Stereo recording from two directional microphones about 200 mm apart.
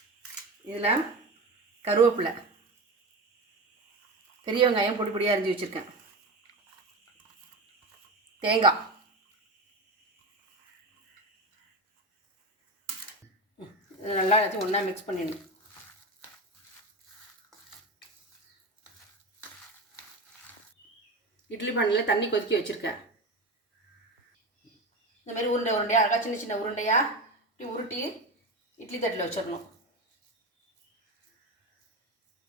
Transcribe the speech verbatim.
இதில் கருவேப்பிலை, பெரிய வெங்காயம் பொடி பொடியாக அரிஞ்சு வச்சுருக்கேன், தேங்காய், இது நல்லா எல்லாத்தையும் ஒன்றா மிக்ஸ் பண்ணிடணும். இட்லி பானையில் தண்ணி கொதிக்க வச்சுருக்கேன். இந்த மாதிரி உருண்டை உருண்டையாக அழகாக சின்ன சின்ன உருண்டையாக இப்படி உருட்டி இட்லி தட்டில் வச்சிடணும்.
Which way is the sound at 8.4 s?
25° right (ahead or behind).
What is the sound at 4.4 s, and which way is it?
Speech, 25° right (ahead or behind).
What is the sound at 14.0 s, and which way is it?
Speech, 35° left (ahead or behind).